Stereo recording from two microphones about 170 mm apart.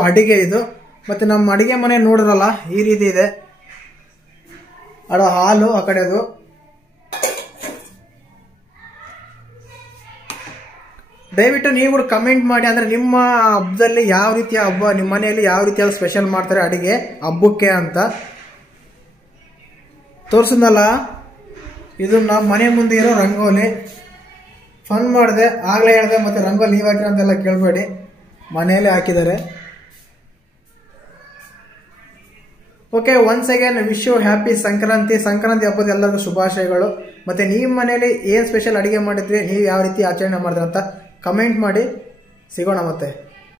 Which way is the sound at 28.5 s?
15° left (ahead or behind).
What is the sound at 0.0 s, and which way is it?
A man's voice, 15° left (ahead or behind).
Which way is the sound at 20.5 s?
10° left (ahead or behind).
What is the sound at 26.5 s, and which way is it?
Speech, 15° left (ahead or behind).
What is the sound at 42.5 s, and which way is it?
Speech, 15° left (ahead or behind).